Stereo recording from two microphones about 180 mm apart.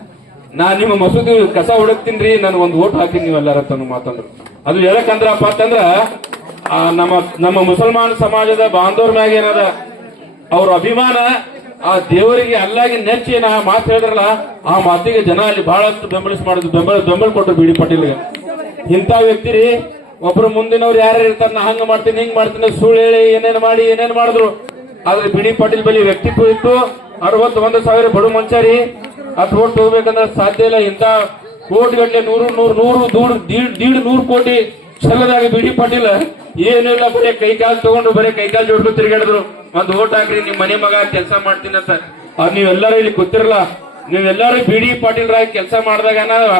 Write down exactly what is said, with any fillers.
ನಾ ನಿಮ್ಮ ಮಸೂದಿ ಕಸ ಹುಡುಕ್ತೀನ್ರಿ ನನ್ ಒಂದ್ ಓಟ್ ಹಾಕಿನಿ ನೀವೆಲ್ಲಾರ ತನ್ನ ಮಾತಂದ್ರು. ಅದು ಎದಕ್ಕಂದ್ರಪ್ಪ ಅಂತಂದ್ರ ನಮ್ಮ ನಮ್ಮ ಮುಸಲ್ಮಾನ ಸಮಾಜದ ಬಾಂಧವ್ರ ಮ್ಯಾಗ ಏನದ ಅವ್ರ ಅಭಿಮಾನ, ಆ ದೇವರಿಗೆ ಅಲ್ಲಾಗಿ ನೆಚ್ಚಿ ನಾ ಮಾತು ಹೇಳಿದ್ರಲ್ಲ ಆ ಮಾತಿಗೆ ಜನ ಅಲ್ಲಿ ಬಹಳಷ್ಟು ಬೆಂಬಲಿಸ್ ಮಾಡುದು ಬೆಂಬಲ ಬೆಂಬಲ ಕೊಟ್ಟರು ಬಿ ಡಿ ಪಾಟೀಲ್ಗೆ. ಇಂಥ ವ್ಯಕ್ತಿ ರೀ ಒಬ್ರು ಮುಂದಿನವ್ರು ಯಾರು ಇರ್ತಾರ ನಾ ಹಂಗ ಮಾಡ್ತೀನಿ ಹಿಂಗ್ ಮಾಡ್ತೀನಿ ಸುಳ್ಳು ಹೇಳಿ ಏನೇನ್ ಮಾಡಿ ಏನೇನ್ ಮಾಡಿದ್ರು. ಆದ್ರೆ ಬಿ ಡಿ ಪಾಟೀಲ್ ಬಳಿ ವ್ಯಕ್ತಿತ್ವ ಇತ್ತು. ಅರವತ್ತು ಒಂದು ಸಾವಿರ ಬಡು ಮಂಚಾರಿ ಅದ್ ಓಟ್ ಹೋಗ್ಬೇಕಂದ್ರೆ ಸಾಧ್ಯ ಇಲ್ಲ. ಇಂಥ ಕೋಟಿ ಗಟ್ಟಲೆ ನೂರು ನೂರು ನೂರು ದೂಡ್ ದೀಡ್ ದೀಡ್ ನೂರು ಕೋಟಿ ಸಲ್ಲದಾಗ ಬಿ ಡಿ ಪಾಟೀಲ್ ಏನಿಲ್ಲ ಬರೀ ಕೈಕಾಲು ತಗೊಂಡ್ರು ಬರೀ ಕೈಕಾಲು ಜೋಡ್ಲು ತಿರುಗಾಡಿದ್ರು. ಒಂದ್ ಓಟ್ ಹಾಕ್ರಿ ನಿಮ್ ಮನೆ ಮಗ ಕೆಲಸ ಮಾಡ್ತೀನಿ ಅಂತ. ಅದ್ ನೀವೆಲ್ಲರೂ ಇಲ್ಲಿ ಕೂತಿರಲ್ಲ, ನೀವೆಲ್ಲರೂ ಬಿ ಡಿ ಪಾಟೀಲ್ ರಾಯ್ ಕೆಲಸ ಮಾಡಿದಾಗ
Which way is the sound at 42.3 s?
35° left (ahead or behind).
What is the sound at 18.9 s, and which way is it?
A man's voice, 35° left (ahead or behind).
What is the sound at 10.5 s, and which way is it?
A man's voice, 35° left (ahead or behind).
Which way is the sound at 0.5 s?
35° left (ahead or behind).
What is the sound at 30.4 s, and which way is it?
A man's voice, 35° left (ahead or behind).